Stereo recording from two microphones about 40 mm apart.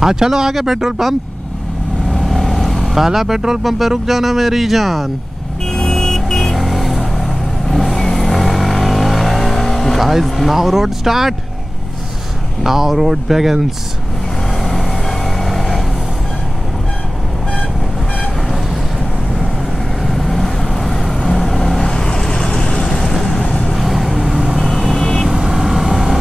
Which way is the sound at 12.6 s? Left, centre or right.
Centre.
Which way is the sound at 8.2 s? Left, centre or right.
Centre.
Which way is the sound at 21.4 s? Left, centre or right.
Centre.